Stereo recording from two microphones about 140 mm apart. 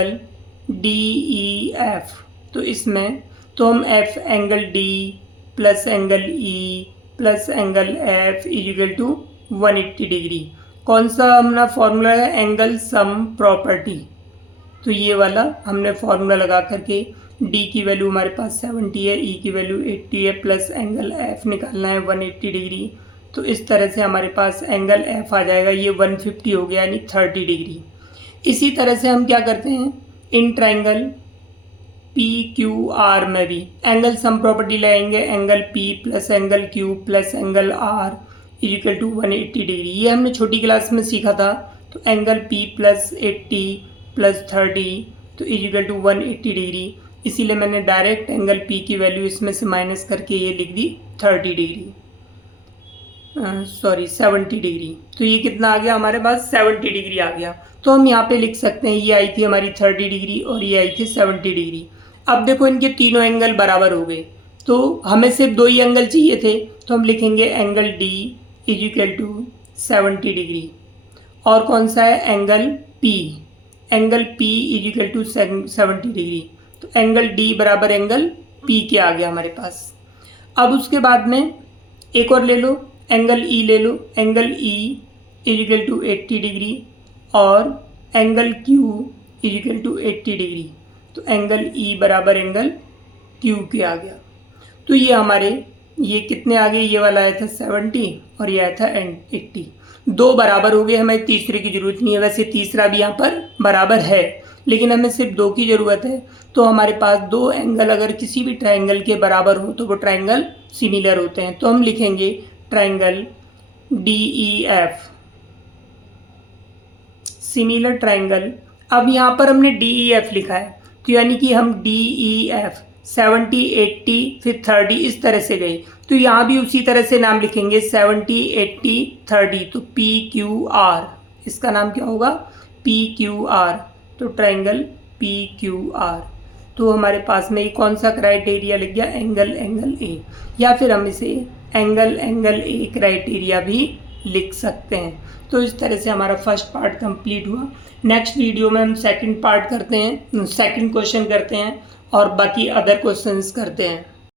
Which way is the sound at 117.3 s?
30° right (ahead or behind).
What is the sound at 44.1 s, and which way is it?
A woman's voice, 30° right (ahead or behind).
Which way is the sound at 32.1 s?
30° right (ahead or behind).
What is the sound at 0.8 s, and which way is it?
Speech, 30° right (ahead or behind).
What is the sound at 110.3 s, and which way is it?
A woman's voice, 30° right (ahead or behind).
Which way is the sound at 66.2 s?
30° right (ahead or behind).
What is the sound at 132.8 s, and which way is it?
A woman's voice, 30° right (ahead or behind).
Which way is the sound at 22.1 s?
30° right (ahead or behind).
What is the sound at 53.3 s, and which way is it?
A woman's voice, 30° right (ahead or behind).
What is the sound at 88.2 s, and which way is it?
A woman's voice, 30° right (ahead or behind).